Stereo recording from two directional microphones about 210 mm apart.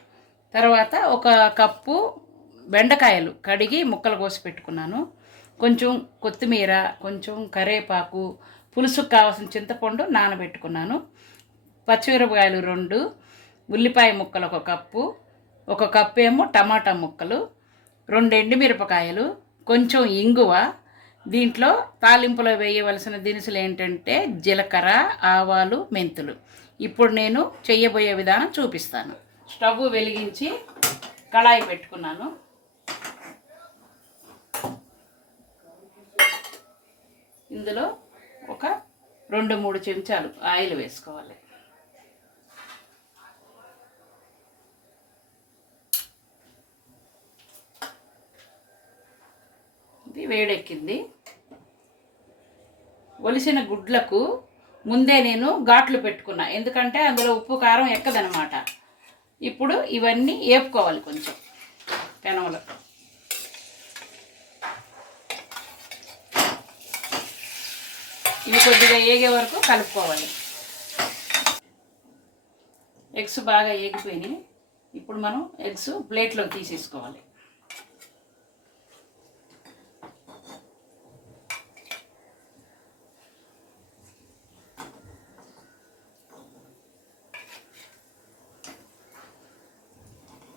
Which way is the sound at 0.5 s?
50° left (ahead or behind).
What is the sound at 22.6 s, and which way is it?
A woman's voice, 55° left (ahead or behind).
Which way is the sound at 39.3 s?
40° left (ahead or behind).